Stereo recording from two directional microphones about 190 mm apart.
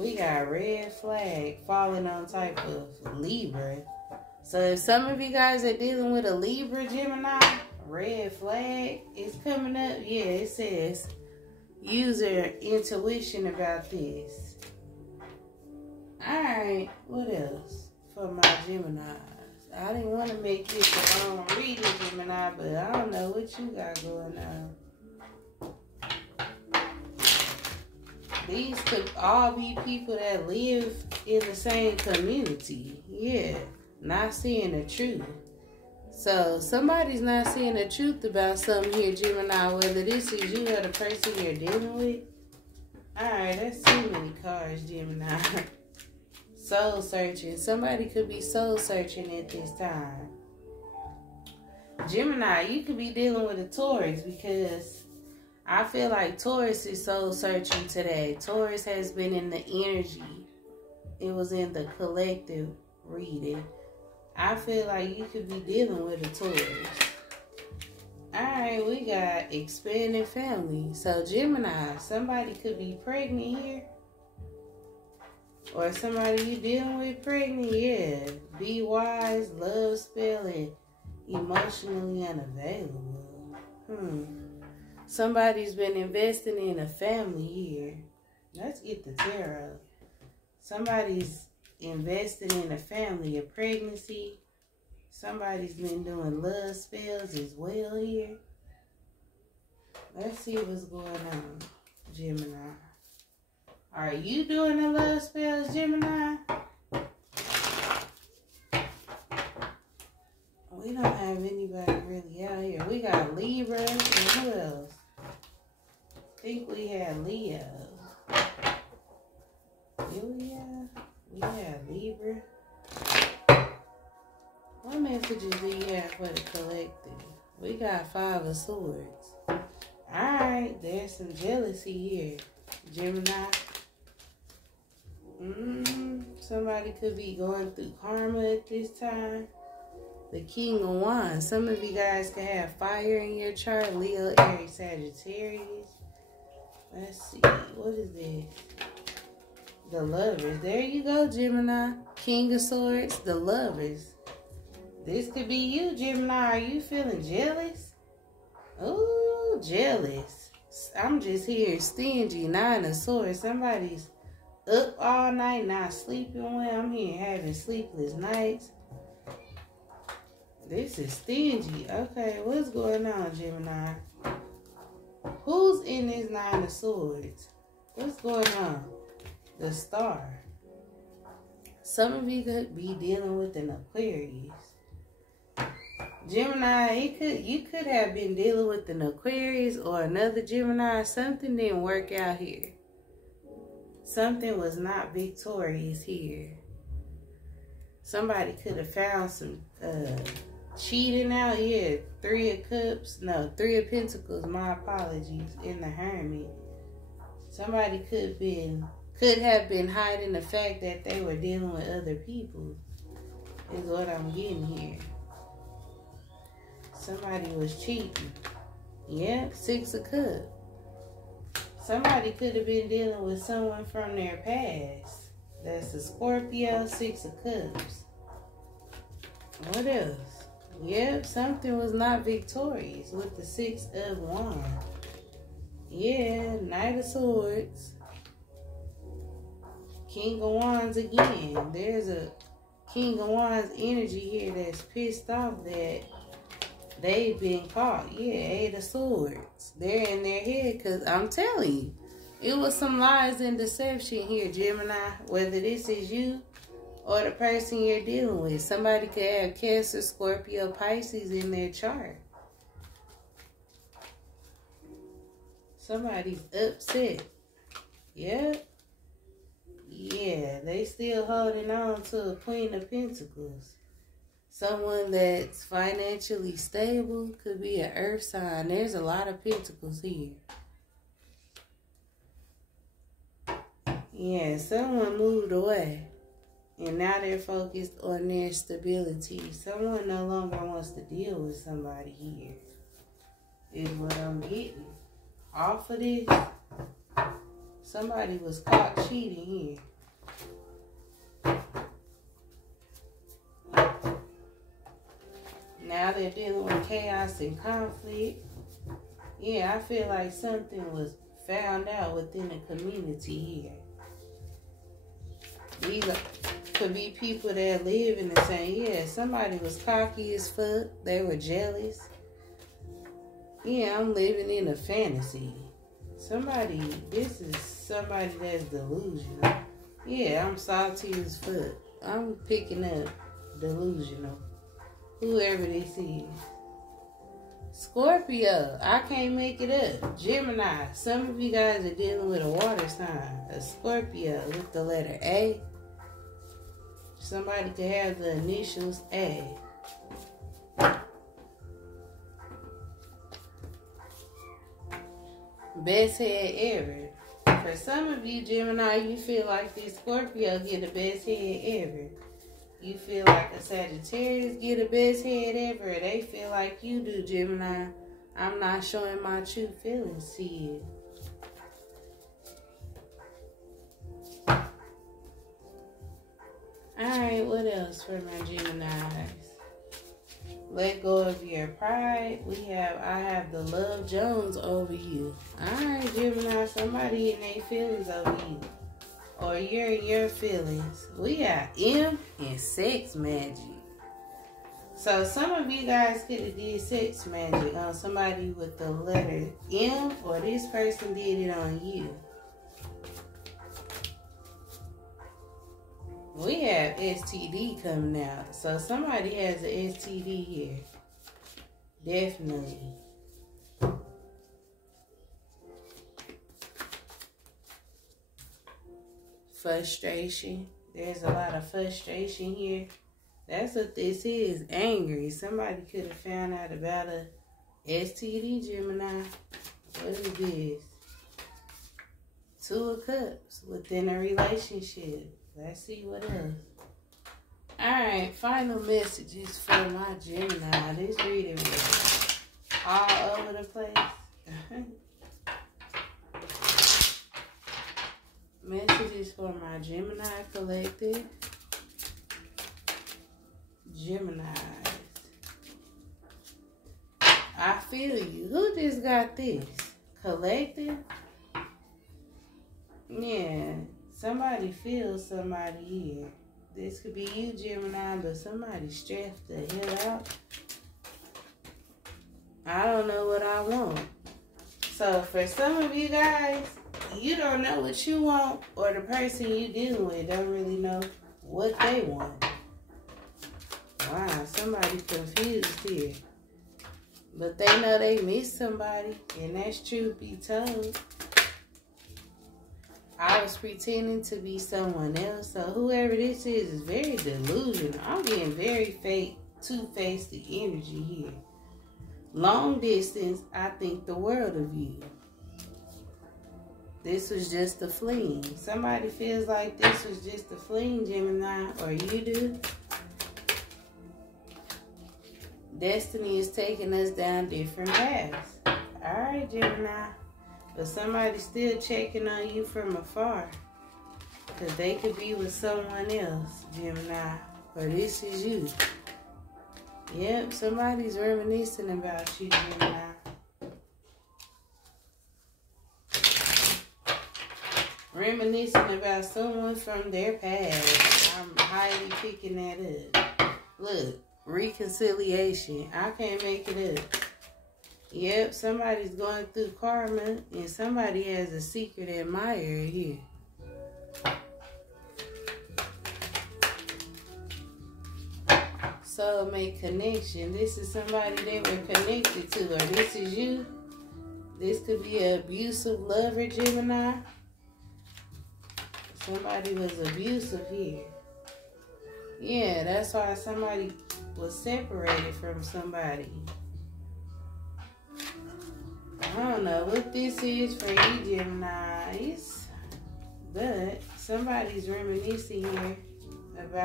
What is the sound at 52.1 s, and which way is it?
Speech, 15° right (ahead or behind).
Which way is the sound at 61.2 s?
15° right (ahead or behind).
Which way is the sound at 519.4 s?
10° right (ahead or behind).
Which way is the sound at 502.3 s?
20° right (ahead or behind).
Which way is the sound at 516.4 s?
15° right (ahead or behind).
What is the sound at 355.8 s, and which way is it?
Speech, 20° right (ahead or behind).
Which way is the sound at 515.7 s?
15° right (ahead or behind).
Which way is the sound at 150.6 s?
20° right (ahead or behind).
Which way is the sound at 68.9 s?
20° right (ahead or behind).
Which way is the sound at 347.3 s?
20° right (ahead or behind).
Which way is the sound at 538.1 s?
20° right (ahead or behind).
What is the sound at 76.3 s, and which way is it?
A woman's voice, 20° right (ahead or behind).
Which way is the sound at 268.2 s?
15° right (ahead or behind).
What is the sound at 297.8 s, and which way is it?
Speech, 20° right (ahead or behind).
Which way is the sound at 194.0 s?
10° right (ahead or behind).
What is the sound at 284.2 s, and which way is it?
Speech, 20° right (ahead or behind).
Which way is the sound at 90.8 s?
10° right (ahead or behind).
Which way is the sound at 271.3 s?
20° right (ahead or behind).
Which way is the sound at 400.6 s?
15° right (ahead or behind).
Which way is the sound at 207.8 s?
20° right (ahead or behind).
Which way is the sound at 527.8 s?
15° right (ahead or behind).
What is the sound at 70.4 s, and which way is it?
A woman's voice, 15° right (ahead or behind).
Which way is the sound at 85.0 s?
5° right (ahead or behind).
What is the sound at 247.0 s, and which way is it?
A woman's voice, 20° right (ahead or behind).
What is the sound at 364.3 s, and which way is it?
Speech, 15° right (ahead or behind).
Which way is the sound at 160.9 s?
20° right (ahead or behind).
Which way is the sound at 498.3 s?
20° right (ahead or behind).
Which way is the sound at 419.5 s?
20° right (ahead or behind).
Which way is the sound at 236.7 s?
20° right (ahead or behind).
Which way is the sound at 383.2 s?
25° right (ahead or behind).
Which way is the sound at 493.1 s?
15° right (ahead or behind).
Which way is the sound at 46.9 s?
25° right (ahead or behind).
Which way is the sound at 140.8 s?
15° right (ahead or behind).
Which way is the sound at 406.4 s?
20° right (ahead or behind).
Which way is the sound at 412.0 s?
20° right (ahead or behind).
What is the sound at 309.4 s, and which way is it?
Speech, 20° right (ahead or behind).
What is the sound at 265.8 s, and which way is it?
A woman's voice, 20° right (ahead or behind).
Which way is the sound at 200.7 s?
20° right (ahead or behind).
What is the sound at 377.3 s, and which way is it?
Speech, 25° right (ahead or behind).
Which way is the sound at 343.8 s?
20° right (ahead or behind).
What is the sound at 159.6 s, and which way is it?
A woman's voice, 20° right (ahead or behind).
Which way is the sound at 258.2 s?
15° right (ahead or behind).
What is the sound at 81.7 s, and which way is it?
A woman's voice, 20° right (ahead or behind).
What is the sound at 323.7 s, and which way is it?
Speech, 15° right (ahead or behind).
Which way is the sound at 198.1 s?
10° right (ahead or behind).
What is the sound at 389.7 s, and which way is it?
A woman's voice, 20° right (ahead or behind).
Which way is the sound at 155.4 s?
25° right (ahead or behind).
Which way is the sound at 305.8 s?
20° right (ahead or behind).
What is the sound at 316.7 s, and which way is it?
Dishes, 20° right (ahead or behind).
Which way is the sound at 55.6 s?
15° right (ahead or behind).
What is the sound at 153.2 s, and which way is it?
A woman's voice, 20° right (ahead or behind).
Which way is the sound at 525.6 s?
10° right (ahead or behind).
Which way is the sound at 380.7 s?
20° right (ahead or behind).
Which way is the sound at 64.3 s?
15° right (ahead or behind).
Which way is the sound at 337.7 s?
20° right (ahead or behind).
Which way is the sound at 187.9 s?
10° right (ahead or behind).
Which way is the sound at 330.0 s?
20° right (ahead or behind).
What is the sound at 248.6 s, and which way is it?
A woman's voice, 20° right (ahead or behind).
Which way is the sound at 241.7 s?
20° right (ahead or behind).